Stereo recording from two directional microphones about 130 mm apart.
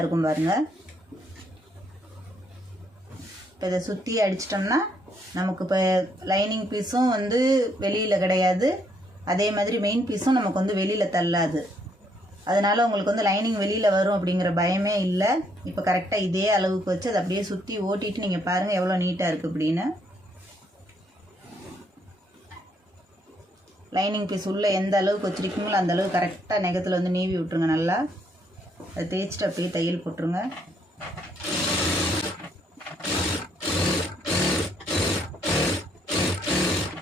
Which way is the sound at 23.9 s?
30° right (ahead or behind).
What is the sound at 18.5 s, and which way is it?
A man's voice, 25° right (ahead or behind).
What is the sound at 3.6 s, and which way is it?
Speech, 30° right (ahead or behind).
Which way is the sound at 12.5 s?
30° right (ahead or behind).